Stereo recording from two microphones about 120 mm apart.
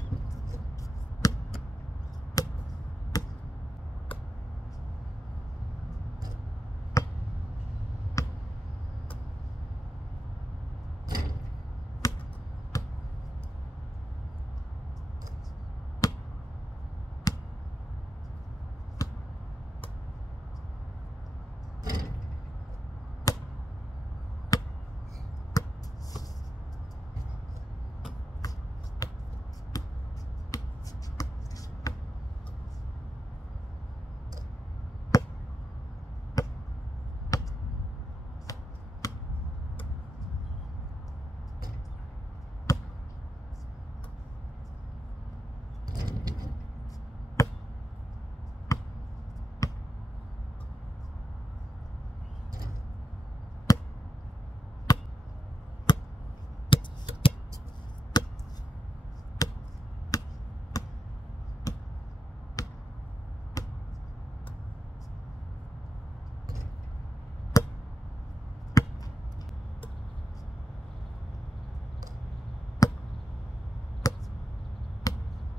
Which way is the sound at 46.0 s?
30° right (ahead or behind).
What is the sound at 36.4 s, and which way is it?
Chop, 30° left (ahead or behind).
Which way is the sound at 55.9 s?
40° left (ahead or behind).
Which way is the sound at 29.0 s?
30° left (ahead or behind).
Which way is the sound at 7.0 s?
25° left (ahead or behind).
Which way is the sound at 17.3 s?
30° left (ahead or behind).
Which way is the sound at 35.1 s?
30° left (ahead or behind).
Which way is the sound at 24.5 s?
30° left (ahead or behind).